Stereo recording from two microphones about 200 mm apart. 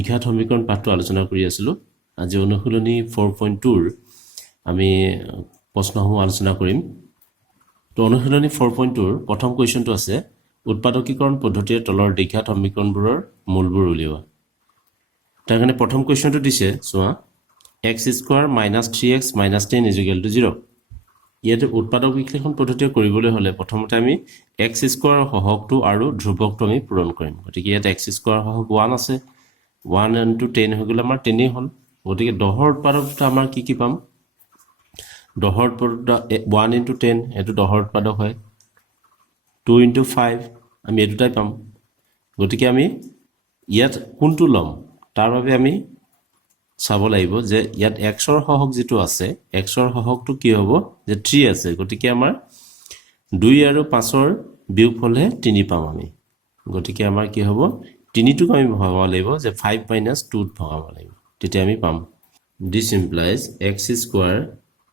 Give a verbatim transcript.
ঘাত সমীকৰণ পাঠটো আলোচনা কৰি আছিলোঁ আজি অনুশীলনী four point two ৰ আমি প্ৰশ্নসমূহ আলোচনা কৰিম তো অনুশীলনী four point two ৰ প্ৰথম কোৱেশ্চনটো আছে উৎপাদকীকৰণ পদ্ধতিৰ তলৰ দ্বিঘাত সমীকৰণবোৰৰ মূলবোৰ উলিওৱা তাৰ কাৰণে প্ৰথম কোৱেশ্চনটো দিছে চোৱা x square minus three x minus ten is equal to zero ইয়াতে উৎপাদক বিশ্লেষণ পদ্ধতি কৰিবলৈ হলে প্ৰথমতে আমি x স্কয়াৰ হহকটো আৰু ধ্ৰুবকটো আমি পূৰণ কৰিম গতিকে ইয়াত x স্কয়াৰ হহক one আছে one into ten হৈ গলে আমাৰ ten হল গতিকে দহৰ উৎপাদকটো আমাৰ কি কি পাম দহৰ উৎপাদক one into ten এটো দহৰ উৎপাদক হয় two into five আমি এটোটাই পাম গতিকে আমি ইয়াত কোনটো লম তাৰ বাবে আমি চাব লাগিব যে ইয়াত x ৰ হহক যেটো আছে x ৰ হহকটো কি হ'ব যে three আছে গতিকে আমাৰ two আৰু five ৰ বিয়োগফলহে three পাম আমি গতিকে আমাৰ কি হ'ব three টো আমি ভগাব লাগিব যে five minus two ভগাব লাগিব তেতিয়া আমি পাম this implies x square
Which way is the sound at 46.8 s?
45° right (ahead or behind).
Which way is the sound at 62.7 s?
55° right (ahead or behind).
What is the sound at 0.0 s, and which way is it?
Speech, 45° right (ahead or behind).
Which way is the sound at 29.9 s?
45° right (ahead or behind).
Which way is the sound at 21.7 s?
50° right (ahead or behind).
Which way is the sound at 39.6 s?
50° right (ahead or behind).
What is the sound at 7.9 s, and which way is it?
Speech, 45° right (ahead or behind).